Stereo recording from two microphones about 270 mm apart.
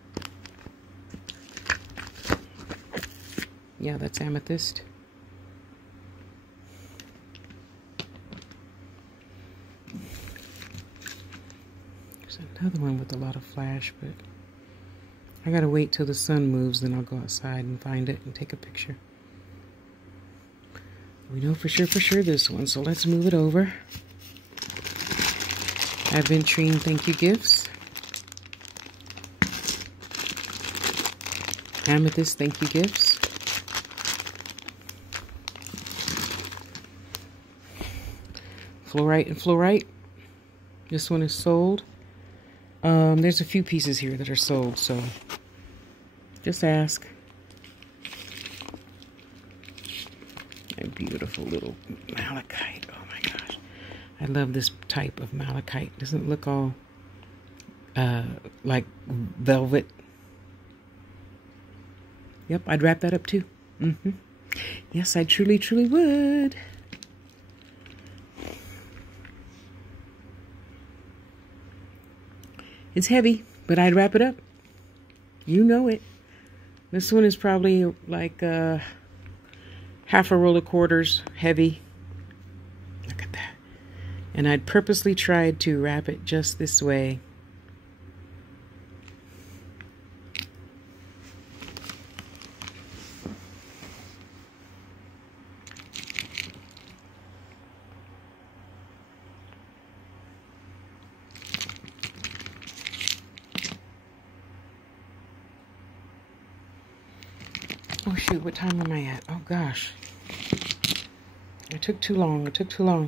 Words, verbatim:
Yeah, that's amethyst. There's another one with a lot of flash, but I gotta wait till the sun moves, then I'll go outside and find it and take a picture. We know for sure, for sure this one, so let's move it over. Adventurine thank you gifts. Amethyst thank you gifts. Fluorite and fluorite. This one is sold. Um, there's a few pieces here that are sold, so just ask. A beautiful little malachite. Oh my gosh. I love this type of malachite. Doesn't it look all uh, like velvet? Yep, I'd wrap that up too. Mm-hmm. Yes, I truly, truly would. It's heavy, but I'd wrap it up. You know it. This one is probably like uh, half a roll of quarters heavy. Look at that. And I'd purposely tried to wrap it just this way. Oh shoot, what time am I at? Oh gosh. I took too long. It took too long.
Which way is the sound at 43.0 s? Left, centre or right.
Centre.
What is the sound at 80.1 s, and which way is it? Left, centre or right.
Speech, centre.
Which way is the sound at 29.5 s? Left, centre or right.
Left.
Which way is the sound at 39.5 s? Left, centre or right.
Centre.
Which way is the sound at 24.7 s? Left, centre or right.
Left.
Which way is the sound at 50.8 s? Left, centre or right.
Centre.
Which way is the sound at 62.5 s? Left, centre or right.
Centre.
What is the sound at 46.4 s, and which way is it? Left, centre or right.
Speech, centre.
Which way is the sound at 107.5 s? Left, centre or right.
Centre.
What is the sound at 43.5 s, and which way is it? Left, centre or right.
Speech, left.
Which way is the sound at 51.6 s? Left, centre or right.
Centre.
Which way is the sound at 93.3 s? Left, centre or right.
Centre.